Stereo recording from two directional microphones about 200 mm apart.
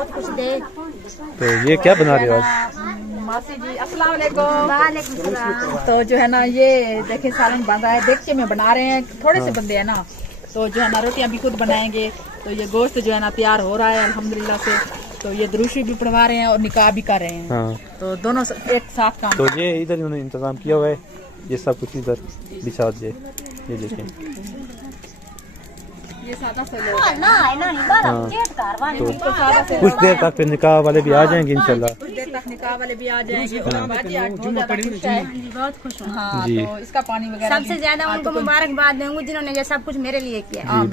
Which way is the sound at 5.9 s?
55° left (ahead or behind).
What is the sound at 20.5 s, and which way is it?
A woman's voice, 10° left (ahead or behind).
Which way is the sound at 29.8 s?
10° left (ahead or behind).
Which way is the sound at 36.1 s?
20° right (ahead or behind).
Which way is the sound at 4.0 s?
20° left (ahead or behind).